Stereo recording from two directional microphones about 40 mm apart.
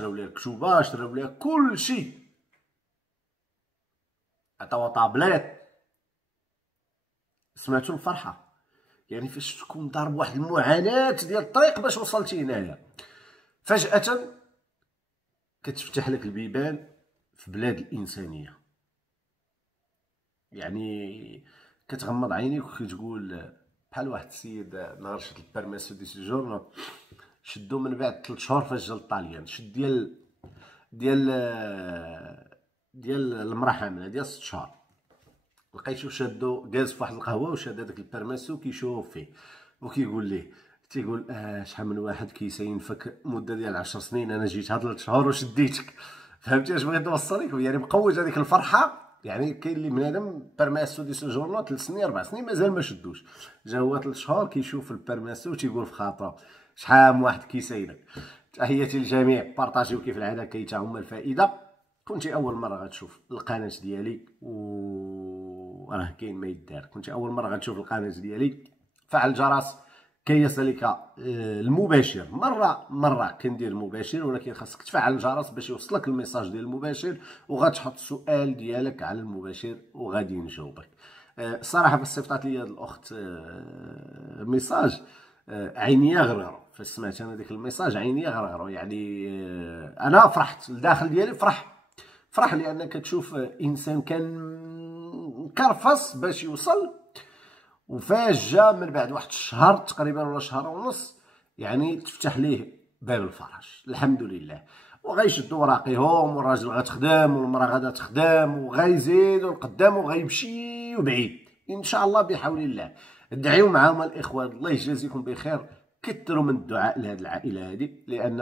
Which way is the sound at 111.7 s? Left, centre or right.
Centre.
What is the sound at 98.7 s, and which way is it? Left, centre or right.
A man's voice, left.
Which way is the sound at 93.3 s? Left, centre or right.
Left.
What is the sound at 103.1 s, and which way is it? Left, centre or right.
A man's voice, left.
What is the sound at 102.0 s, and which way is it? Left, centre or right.
Speech, left.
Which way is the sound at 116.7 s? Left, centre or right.
Left.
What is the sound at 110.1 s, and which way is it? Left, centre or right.
Speech, left.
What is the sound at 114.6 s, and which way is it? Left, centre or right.
A man's voice, left.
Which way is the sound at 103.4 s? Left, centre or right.
Centre.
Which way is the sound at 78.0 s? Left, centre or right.
Left.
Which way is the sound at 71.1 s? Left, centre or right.
Left.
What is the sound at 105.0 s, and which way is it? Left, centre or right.
Speech, left.